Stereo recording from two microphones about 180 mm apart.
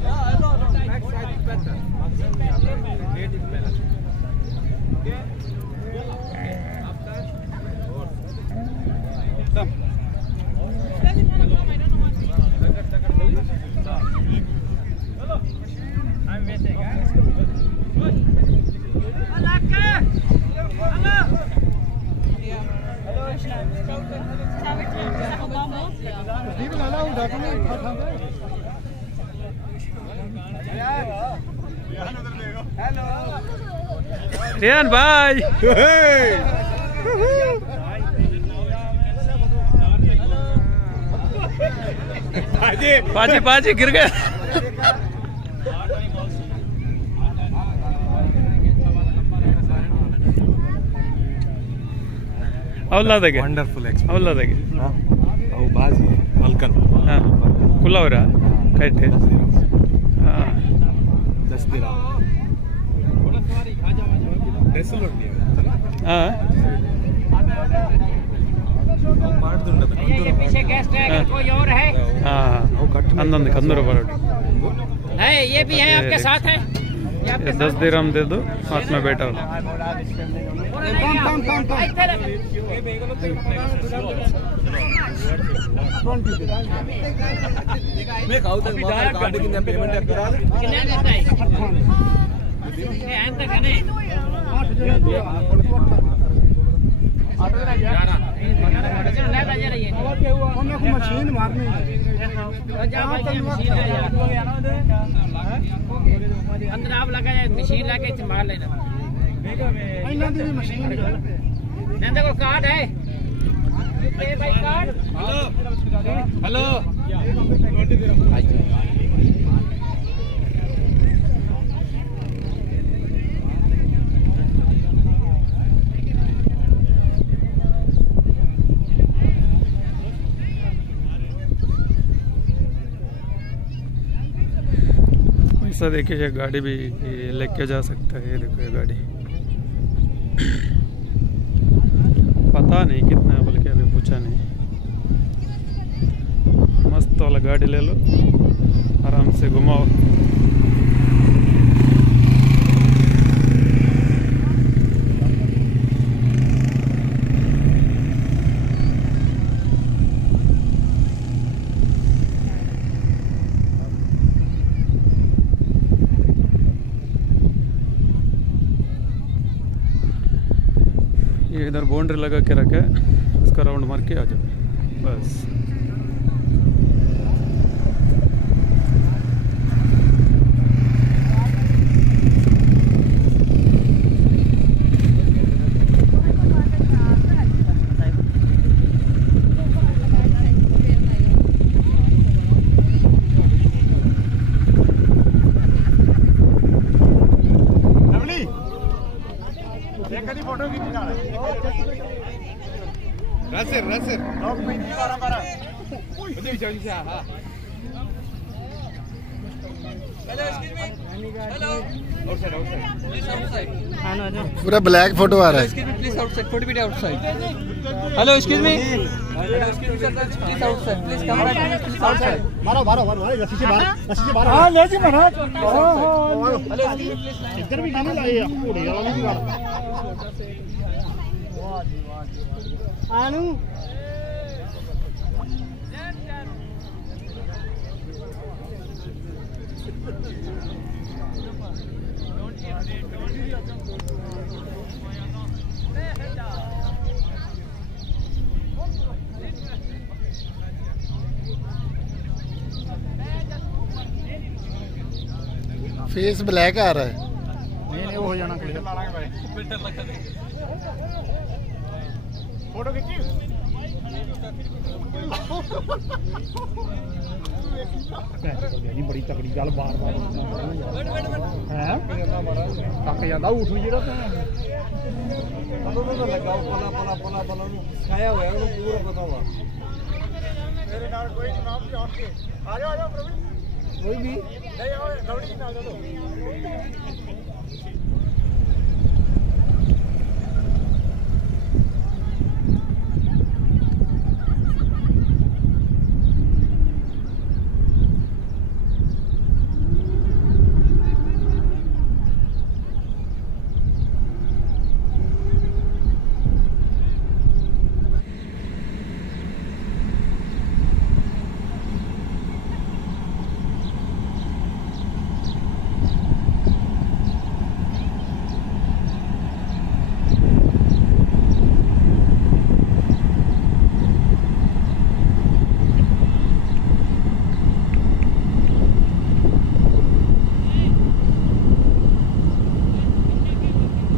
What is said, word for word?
Yeah, I know, no. Back side is better. Weight is better. Okay. After. Some. Hello. I'm waiting. People allow document for something. Hello. Rian, bye. Hey. पाजी पाजी गिर गया अवला देखे wonderful experience अवला देखे हां वो बाजी फल्कन हां खुला हो रहा कैटे हां दस दिरा टेसल उंडी हां पीछे गेस्ट है कोई और है हां अंदर कंदर परोटी है ये भी है आपके साथ है ये दस दिरहम दे दो साथ में बैठा हो मैं खाऊ तक मार कार्ड की पेमेंट करा दे कितना देता है ये एंड तक है मशीन मारनी अंदर आप लगा मशीन ला के मार लेना मशीन को कार्ड है भाई कार्ड हेलो ऐसा देखिए गाड़ी भी लेके जा सकता है। देखो ये गाड़ी पता नहीं कितना है बल्कि अभी पूछा नहीं। मस्त वाला गाड़ी ले लो आराम से घुमाओ। ये इधर बाउंड्री लगा के रखा है, उसका राउंड मार के आ जाओ बस। फोटो की Nasir, Nasir. Oh, ini para-para. Betul jauh sih, ha. Hello, excuse me. Hello. Outside, outside. Please outside. हाँ ना जाओ. पूरा black photo आ रहा है. Excuse me, please outside. Photo video outside. Hello, excuse me. Hello, excuse me, sir. Please outside. Please camera please outside. मारो, मारो, मारो. रस्सी से बाहर, रस्सी से बाहर. हाँ, ले जी महाराज. Hello, excuse me, please. इधर भी नहीं लाए आप. उड़े वाला नहीं मारो. आलू फेस ब्लैक आ रहा है नहीं नहीं वो हो जाना क्लियर फिल्टर लगा देंगे फोटो खींची बड़ी तगड़ी गल बार बार है थक जाता उठ भी जेड़ा लगा पला पला पला पला छाया हुआ है पूरा पता हुआ मेरे नाल कोई नाम भी आपके आ जाओ आ जाओ प्रवीण कोई भी नहीं आओ लवड़ी जी नाल चलो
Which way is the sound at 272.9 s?
25° right (ahead or behind).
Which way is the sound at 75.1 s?
55° left (ahead or behind).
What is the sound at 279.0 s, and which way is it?
Speech, 35° right (ahead or behind).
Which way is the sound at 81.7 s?
15° right (ahead or behind).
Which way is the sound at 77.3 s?
10° left (ahead or behind).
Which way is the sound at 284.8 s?
15° right (ahead or behind).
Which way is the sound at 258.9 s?
5° left (ahead or behind).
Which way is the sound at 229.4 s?
25° right (ahead or behind).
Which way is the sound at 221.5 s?
50° right (ahead or behind).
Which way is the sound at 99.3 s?
70° left (ahead or behind).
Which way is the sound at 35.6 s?
50° right (ahead or behind).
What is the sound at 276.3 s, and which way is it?
Speech, 50° right (ahead or behind).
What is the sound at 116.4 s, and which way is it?
Speech, 20° right (ahead or behind).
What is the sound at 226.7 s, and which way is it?
Speech, 30° right (ahead or behind).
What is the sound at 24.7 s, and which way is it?
Music, 20° left (ahead or behind).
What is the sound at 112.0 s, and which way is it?
Speech, 75° left (ahead or behind).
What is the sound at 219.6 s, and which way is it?
Speech, 55° right (ahead or behind).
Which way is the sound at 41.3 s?
70° left (ahead or behind).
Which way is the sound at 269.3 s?
55° right (ahead or behind).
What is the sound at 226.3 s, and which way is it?
Speech, 15° right (ahead or behind).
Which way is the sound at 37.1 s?
45° right (ahead or behind).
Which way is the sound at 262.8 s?
Centre (ahead or behind).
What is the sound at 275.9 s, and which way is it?
Speech, 35° right (ahead or behind).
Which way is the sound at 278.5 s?
50° right (ahead or behind).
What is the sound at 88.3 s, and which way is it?
Speech, 35° left (ahead or behind).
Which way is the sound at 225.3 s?
35° right (ahead or behind).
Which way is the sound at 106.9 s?
65° left (ahead or behind).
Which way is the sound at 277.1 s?
30° right (ahead or behind).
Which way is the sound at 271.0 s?
40° right (ahead or behind).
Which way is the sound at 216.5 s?
40° left (ahead or behind).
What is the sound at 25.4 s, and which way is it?
Hubbub, 30° left (ahead or behind).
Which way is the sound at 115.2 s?
45° right (ahead or behind).